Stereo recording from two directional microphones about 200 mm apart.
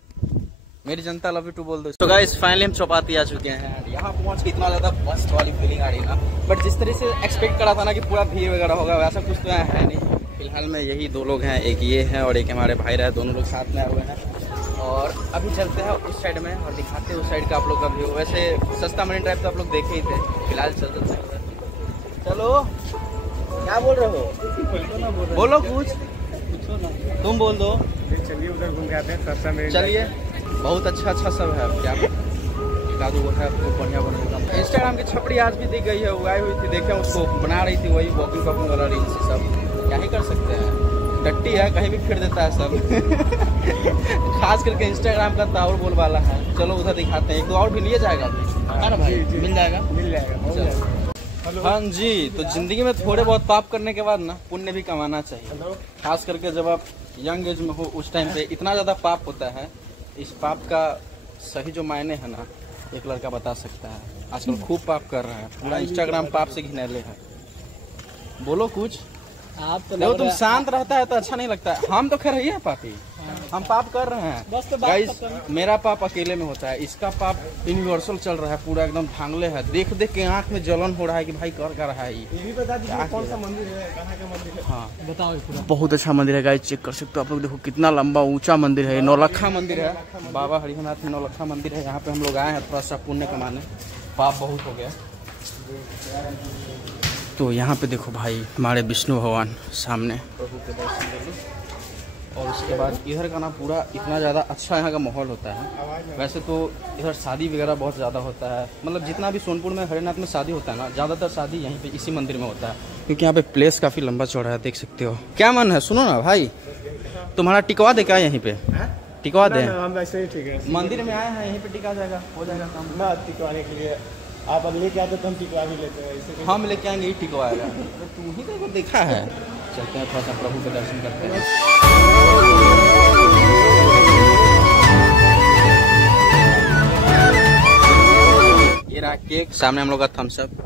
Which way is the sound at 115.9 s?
20° left (ahead or behind).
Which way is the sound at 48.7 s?
40° right (ahead or behind).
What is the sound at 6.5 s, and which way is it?
Speech, 10° right (ahead or behind).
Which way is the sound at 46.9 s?
5° right (ahead or behind).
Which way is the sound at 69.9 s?
Centre (ahead or behind).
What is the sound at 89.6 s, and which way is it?
A man's voice, 15° right (ahead or behind).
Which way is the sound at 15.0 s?
5° right (ahead or behind).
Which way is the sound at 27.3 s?
30° right (ahead or behind).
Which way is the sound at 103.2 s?
10° right (ahead or behind).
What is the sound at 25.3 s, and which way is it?
Speech, centre (ahead or behind).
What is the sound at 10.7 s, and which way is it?
Speech, 15° right (ahead or behind).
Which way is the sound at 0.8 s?
Centre (ahead or behind).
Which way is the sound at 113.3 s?
20° right (ahead or behind).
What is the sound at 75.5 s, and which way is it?
Speech, 5° right (ahead or behind).